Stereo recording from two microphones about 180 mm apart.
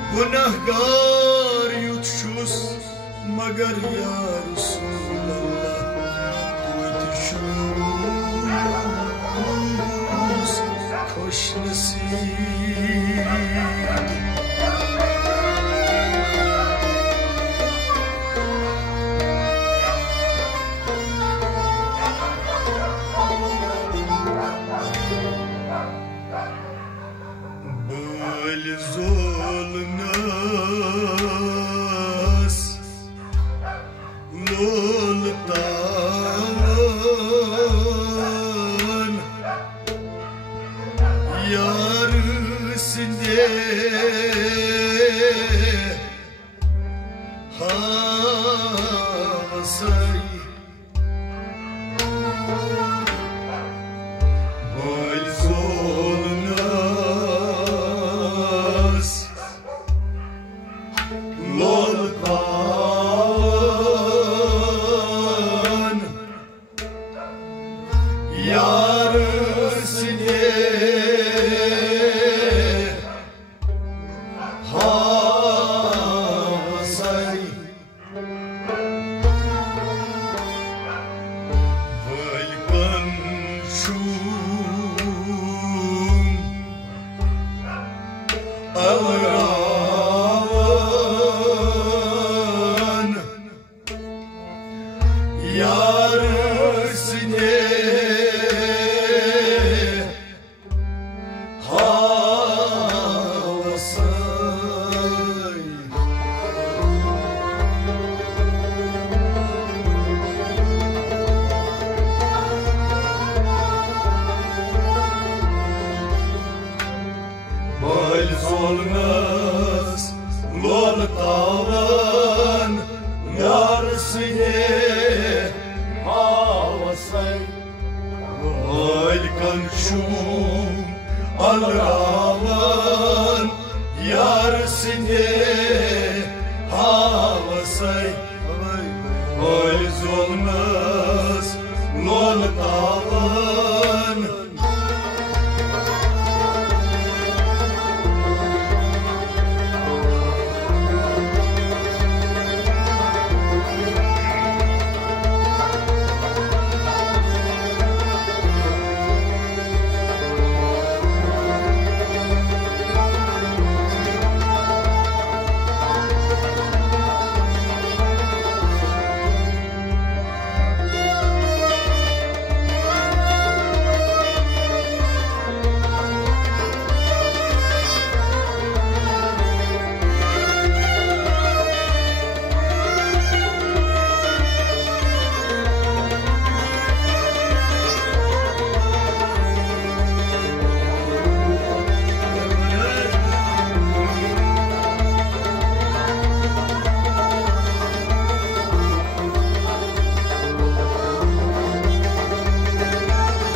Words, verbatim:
गुनहगार युत छुस मगर या रसूल अल्लाह तुझ खुश नसीब Zulnas loltan yar sinde havasay bol zulnas loltan yar sinde havasay velkan shum alravan yar sinde Bol zulnas loltan yar sinde havasay bol kanshum alravan yar sinde havasay bol zulnas loltan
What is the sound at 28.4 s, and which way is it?
Mantra, 60° left (ahead or behind).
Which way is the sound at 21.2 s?
25° right (ahead or behind).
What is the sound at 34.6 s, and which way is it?
Music, 60° left (ahead or behind).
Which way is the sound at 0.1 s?
60° left (ahead or behind).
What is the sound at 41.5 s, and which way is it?
Music, 60° left (ahead or behind).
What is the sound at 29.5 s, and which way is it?
Music, 60° left (ahead or behind).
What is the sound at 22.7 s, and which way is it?
Music, 25° right (ahead or behind).